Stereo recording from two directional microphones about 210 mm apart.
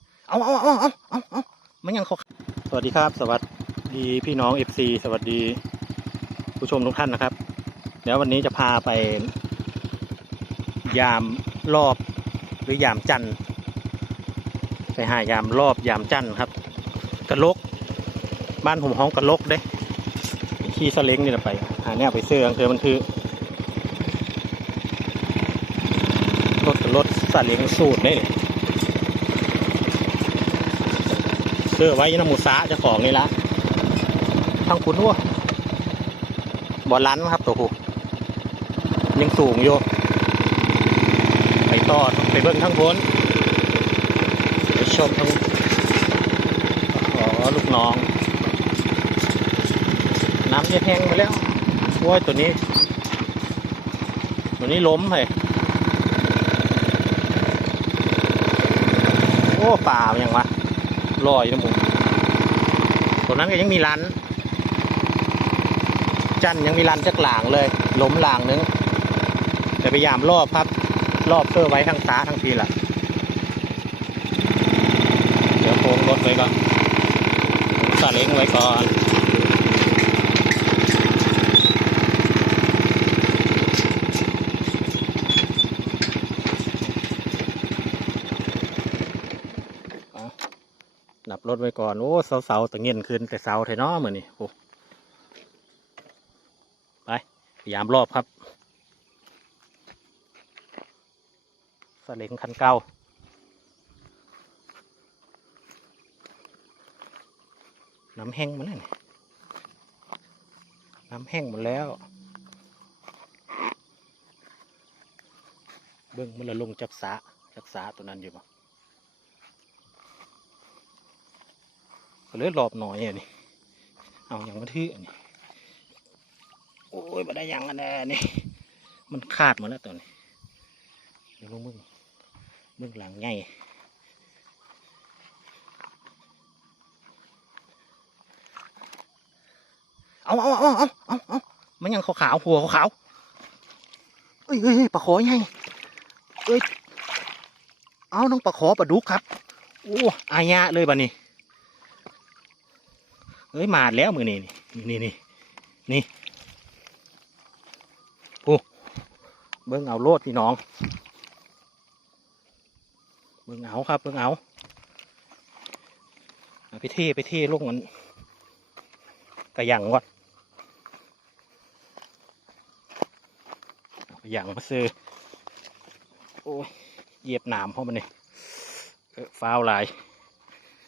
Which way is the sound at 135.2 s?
40° right (ahead or behind).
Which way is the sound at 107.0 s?
45° right (ahead or behind).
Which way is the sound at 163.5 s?
15° left (ahead or behind).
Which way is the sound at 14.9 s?
10° left (ahead or behind).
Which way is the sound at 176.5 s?
35° left (ahead or behind).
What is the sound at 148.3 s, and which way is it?
Speech, 20° left (ahead or behind).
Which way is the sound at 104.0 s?
50° right (ahead or behind).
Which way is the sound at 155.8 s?
35° left (ahead or behind).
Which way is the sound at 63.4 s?
5° left (ahead or behind).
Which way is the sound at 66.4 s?
15° left (ahead or behind).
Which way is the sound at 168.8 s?
40° right (ahead or behind).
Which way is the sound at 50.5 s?
15° left (ahead or behind).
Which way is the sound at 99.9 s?
50° right (ahead or behind).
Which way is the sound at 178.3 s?
45° left (ahead or behind).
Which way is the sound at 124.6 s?
30° left (ahead or behind).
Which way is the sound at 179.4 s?
35° left (ahead or behind).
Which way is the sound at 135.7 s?
45° right (ahead or behind).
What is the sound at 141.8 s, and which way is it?
Speech, 25° left (ahead or behind).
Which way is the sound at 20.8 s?
25° left (ahead or behind).